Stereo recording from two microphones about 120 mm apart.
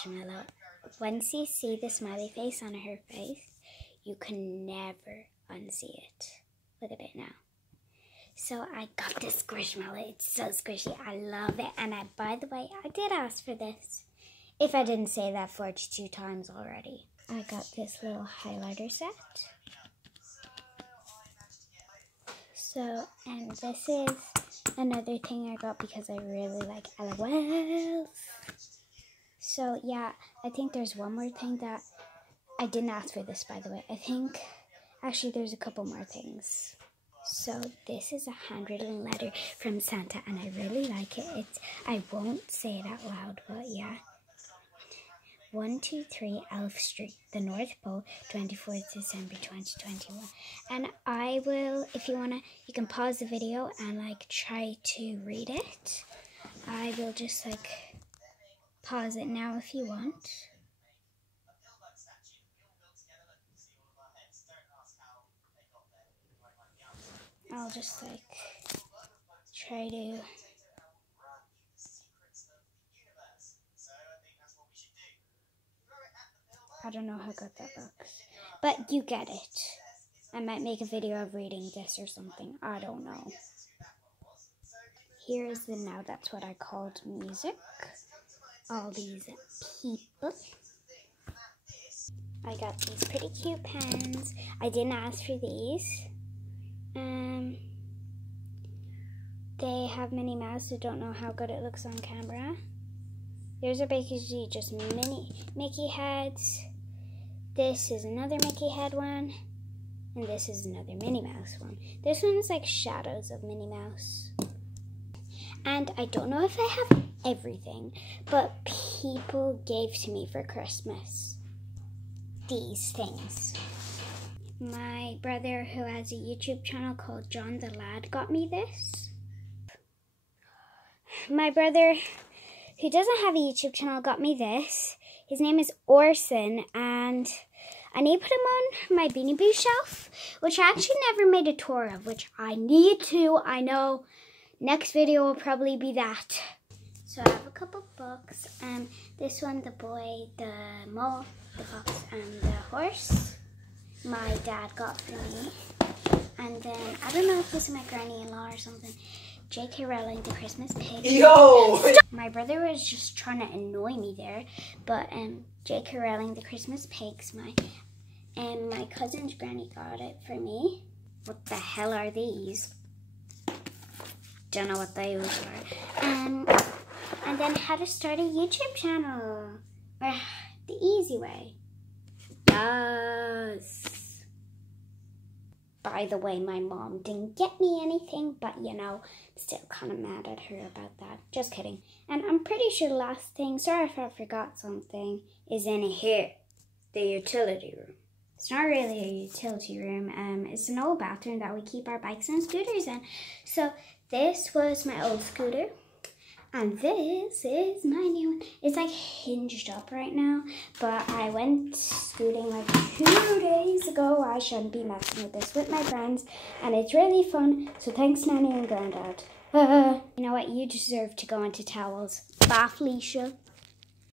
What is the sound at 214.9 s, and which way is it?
A woman's voice, 20° right (ahead or behind).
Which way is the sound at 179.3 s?
10° right (ahead or behind).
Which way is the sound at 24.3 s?
Centre (ahead or behind).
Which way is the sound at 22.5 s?
10° right (ahead or behind).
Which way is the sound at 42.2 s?
25° right (ahead or behind).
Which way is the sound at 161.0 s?
10° right (ahead or behind).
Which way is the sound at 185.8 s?
5° right (ahead or behind).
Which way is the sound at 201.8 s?
10° right (ahead or behind).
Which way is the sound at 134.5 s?
15° right (ahead or behind).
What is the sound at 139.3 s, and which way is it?
Speech, 5° left (ahead or behind).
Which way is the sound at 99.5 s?
10° right (ahead or behind).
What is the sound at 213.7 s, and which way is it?
Speech, 20° right (ahead or behind).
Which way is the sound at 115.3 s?
5° right (ahead or behind).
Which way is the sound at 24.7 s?
10° right (ahead or behind).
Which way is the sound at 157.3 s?
15° right (ahead or behind).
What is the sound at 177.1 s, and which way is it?
A child's voice, 5° right (ahead or behind).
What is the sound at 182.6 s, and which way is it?
A woman's voice, 15° right (ahead or behind).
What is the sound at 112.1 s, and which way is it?
Speech, 15° right (ahead or behind).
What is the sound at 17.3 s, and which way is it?
Speech, 5° right (ahead or behind).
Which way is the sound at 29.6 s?
5° right (ahead or behind).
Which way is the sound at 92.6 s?
20° right (ahead or behind).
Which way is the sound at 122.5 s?
5° left (ahead or behind).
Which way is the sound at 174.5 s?
5° right (ahead or behind).